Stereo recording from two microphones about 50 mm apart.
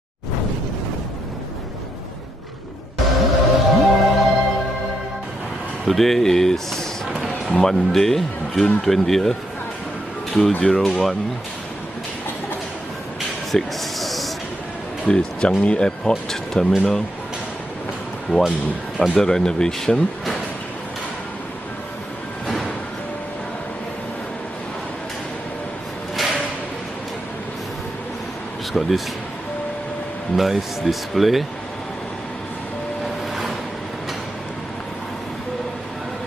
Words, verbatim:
Today is Monday, June twentieth, two thousand sixteen. This is Changi Airport Terminal one, under renovation. It's got this nice display.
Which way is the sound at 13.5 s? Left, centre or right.
Centre.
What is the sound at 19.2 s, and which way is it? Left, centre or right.
Speech, centre.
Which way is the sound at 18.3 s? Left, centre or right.
Right.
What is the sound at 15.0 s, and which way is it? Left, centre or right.
Speech, centre.